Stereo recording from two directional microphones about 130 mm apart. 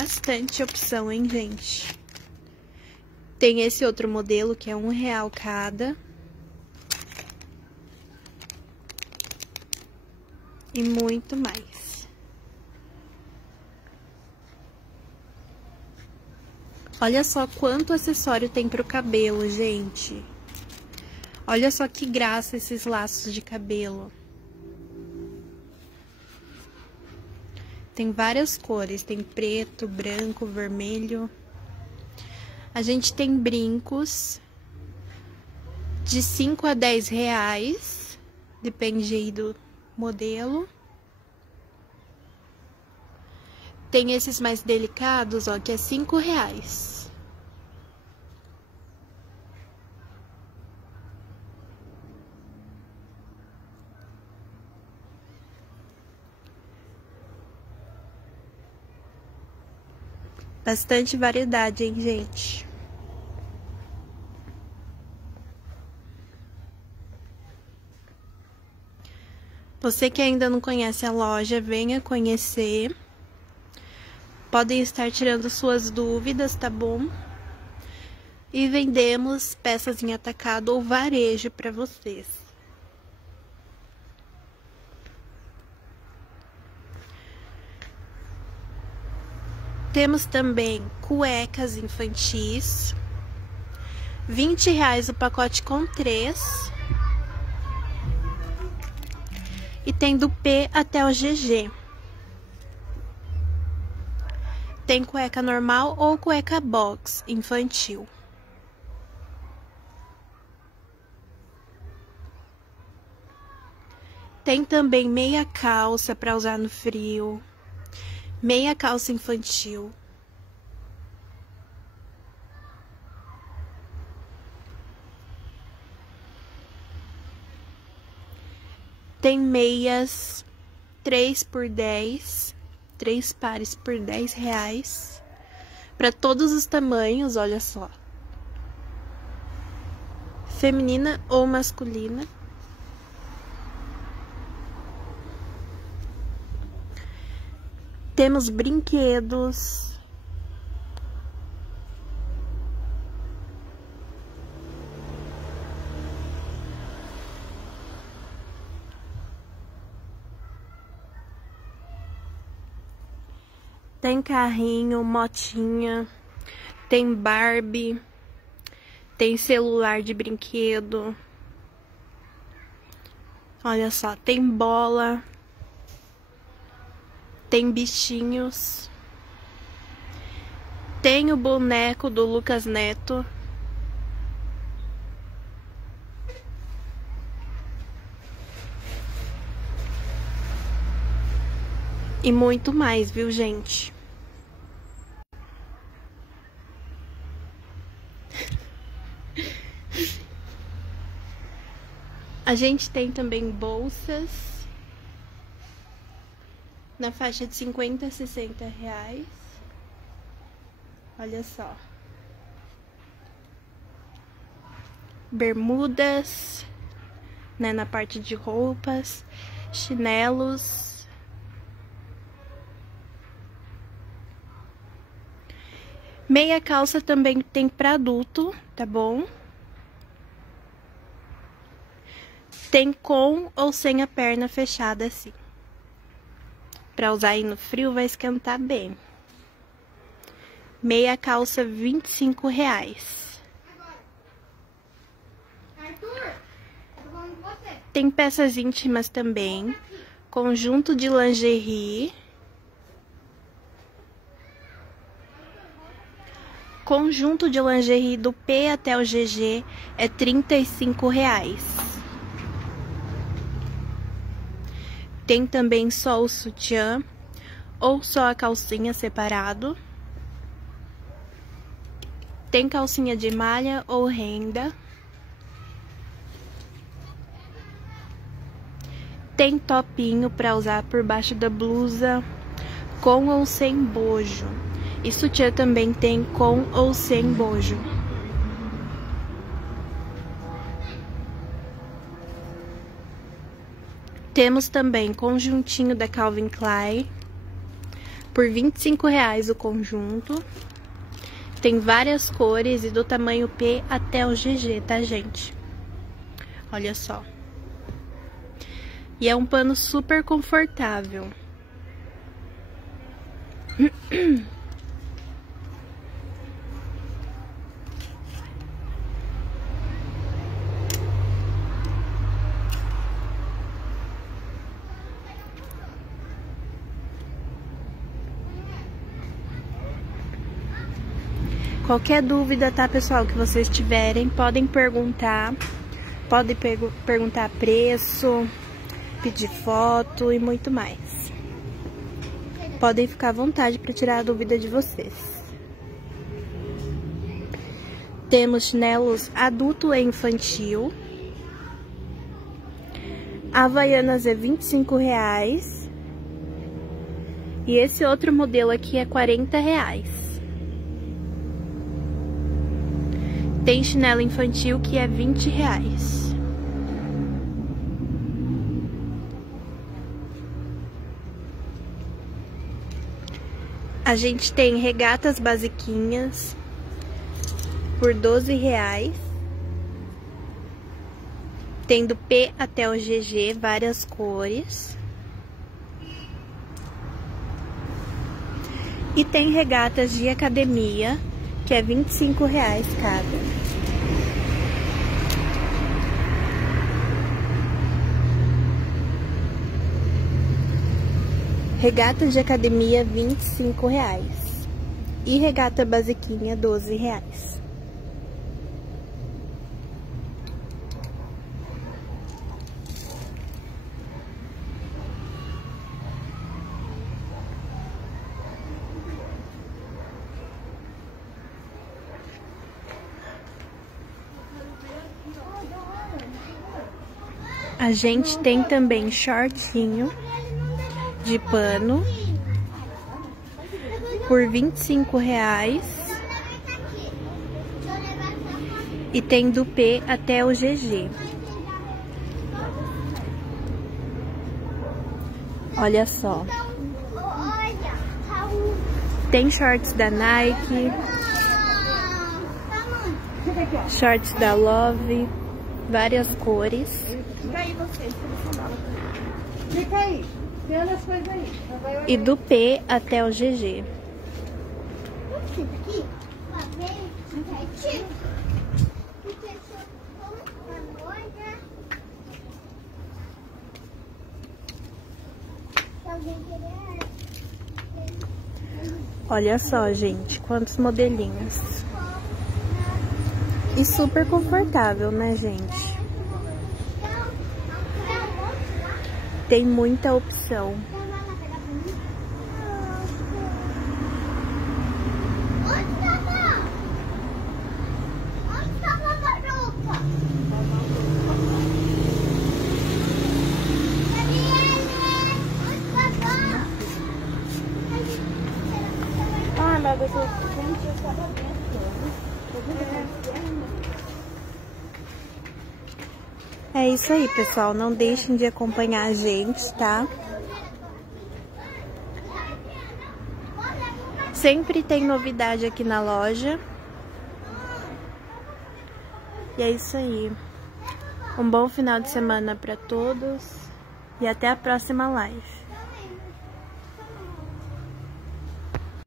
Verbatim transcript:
Bastante opção, hein, gente? Tem esse outro modelo que é um real cada. E muito mais. Olha só quanto acessório tem pro cabelo, gente. Olha só que graça esses laços de cabelo. Tem várias cores, tem preto, branco, vermelho. A gente tem brincos de cinco a dez reais, depende aí do modelo. Tem esses mais delicados, ó, que é cinco reais. Bastante variedade, hein, gente? Você que ainda não conhece a loja, venha conhecer. Podem estar tirando suas dúvidas, tá bom? E vendemos peças em atacado ou varejo para vocês. Temos também cuecas infantis. vinte reais o pacote com três. E tem do P até o G G. Tem cueca normal ou cueca box infantil. Tem também meia calça para usar no frio. Meia calça infantil. Tem meias três por dez, três pares por dez reais, para todos os tamanhos, olha só. Feminina ou masculina. Temos brinquedos. Tem carrinho, motinha, tem Barbie, tem celular de brinquedo. Olha só, tem bola. Tem bichinhos. Tem o boneco do Lucas Neto. E muito mais, viu, gente? A gente tem também bolsas na faixa de cinquenta a sessenta reais. Olha só. Bermudas, né, na parte de roupas, chinelos. Meia calça também tem para adulto, tá bom? Tem com ou sem a perna fechada assim. Pra usar aí no frio vai esquentar bem. Meia calça vinte e cinco reais. Arthur, tô falando com você. Tem peças íntimas também. Conjunto de lingerie. Conjunto de lingerie do P até o G G é trinta e cinco reais. Tem também só o sutiã ou só a calcinha separado. Tem calcinha de malha ou renda. Tem topinho pra usar por baixo da blusa, com ou sem bojo. E sutiã também tem com ou sem bojo. Temos também conjuntinho da Calvin Klein, por vinte e cinco reais o conjunto. Tem várias cores e do tamanho P até o G G, tá, gente? Olha só. E é um pano super confortável. Qualquer dúvida, tá, pessoal, que vocês tiverem, podem perguntar. Podem pergu- perguntar preço, pedir foto e muito mais. Podem ficar à vontade para tirar a dúvida de vocês. Temos chinelos adulto e infantil. Havaianas é vinte e cinco reais. E esse outro modelo aqui é quarenta reais. Tem chinelo infantil que é vinte reais. A gente tem regatas basiquinhas por doze reais. Tem do P até o G G, várias cores. E tem regatas de academia, que é vinte e cinco reais cada. Regata de academia, vinte e cinco reais. E regata basiquinha, doze reais. A gente tem também shortinho de pano por vinte e cinco reais. E tem do P até o G G. Olha só. Tem shorts da Nike, shorts da Love, várias cores. Fica aí vocês, fica aí, olha as coisas aí. E do P até o G G. Olha só, gente, quantos modelinhos. E super confortável, né, gente? Tem muita opção. Ah, mas eu tô gente, eu tava dentro. É isso aí, pessoal. Não deixem de acompanhar a gente, tá? Sempre tem novidade aqui na loja. E é isso aí. Um bom final de semana pra todos. E até a próxima live.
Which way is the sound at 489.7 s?
20° left (ahead or behind).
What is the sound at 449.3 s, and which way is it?
A woman's voice, 15° left (ahead or behind).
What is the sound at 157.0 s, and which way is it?
Vehicle, 10° left (ahead or behind).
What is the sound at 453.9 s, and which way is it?
A woman's voice, 15° left (ahead or behind).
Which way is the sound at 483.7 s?
25° left (ahead or behind).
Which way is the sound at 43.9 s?
30° right (ahead or behind).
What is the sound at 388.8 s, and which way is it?
A woman's voice, 20° left (ahead or behind).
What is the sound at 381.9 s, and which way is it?
A woman's voice, 10° left (ahead or behind).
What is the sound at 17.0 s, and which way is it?
A woman's voice, 15° left (ahead or behind).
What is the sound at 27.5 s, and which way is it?
A woman's voice, 5° right (ahead or behind).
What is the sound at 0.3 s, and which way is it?
Speech, centre (ahead or behind).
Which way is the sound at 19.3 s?
20° left (ahead or behind).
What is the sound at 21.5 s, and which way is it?
A woman's voice, 10° left (ahead or behind).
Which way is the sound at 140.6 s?
5° right (ahead or behind).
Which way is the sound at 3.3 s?
5° left (ahead or behind).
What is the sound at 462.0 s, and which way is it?
A woman's voice, 10° left (ahead or behind).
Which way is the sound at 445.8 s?
10° left (ahead or behind).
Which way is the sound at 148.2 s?
5° right (ahead or behind).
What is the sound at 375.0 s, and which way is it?
A woman's voice, 5° left (ahead or behind).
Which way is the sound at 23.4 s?
Centre (ahead or behind).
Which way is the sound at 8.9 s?
20° left (ahead or behind).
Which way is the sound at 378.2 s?
10° left (ahead or behind).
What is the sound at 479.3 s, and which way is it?
A woman's voice, 15° left (ahead or behind).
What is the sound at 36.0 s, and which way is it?
A woman's voice, centre (ahead or behind).